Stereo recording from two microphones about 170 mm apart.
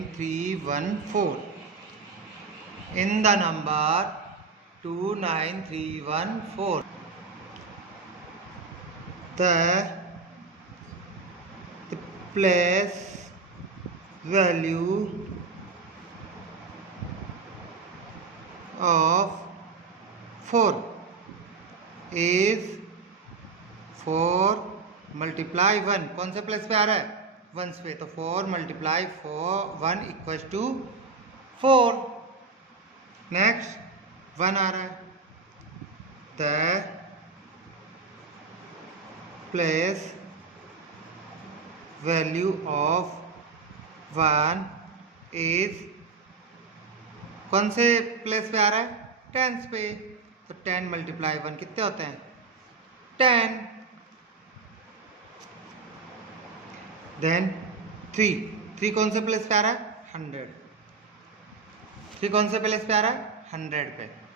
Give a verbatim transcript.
three one four. In the number two nine three one four, the, the place value of four is four multiply one. कौन से place पे आ रहा है? Once पे. तो four multiply four one equals to four. Next one आ रहा है. The place value of one is, कौन से प्लेस पे आ रहा है? टेंस पे. तो टेन मल्टीप्लाई वन कितने होते हैं? टेन. Then three. थ्री कौन से प्लेस पे आ रहा है? हंड्रेड. थ्री कौन से प्लेस पे आ रहा है? हंड्रेड पे.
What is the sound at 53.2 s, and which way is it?
A man's voice, 35° right (ahead or behind).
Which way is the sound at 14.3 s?
45° right (ahead or behind).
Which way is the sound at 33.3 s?
45° right (ahead or behind).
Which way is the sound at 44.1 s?
40° right (ahead or behind).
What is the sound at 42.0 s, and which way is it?
A man's voice, 40° right (ahead or behind).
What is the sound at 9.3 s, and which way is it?
Speech, 45° right (ahead or behind).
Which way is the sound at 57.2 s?
45° right (ahead or behind).